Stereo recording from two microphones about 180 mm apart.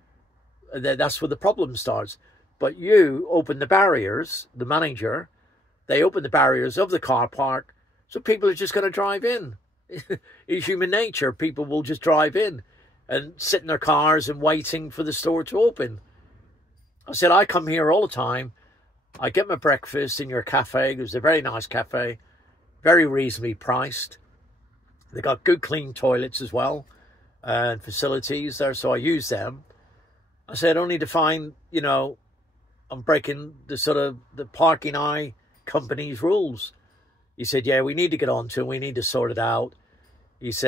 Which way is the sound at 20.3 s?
15° left (ahead or behind).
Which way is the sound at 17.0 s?
15° left (ahead or behind).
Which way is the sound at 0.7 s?
15° left (ahead or behind).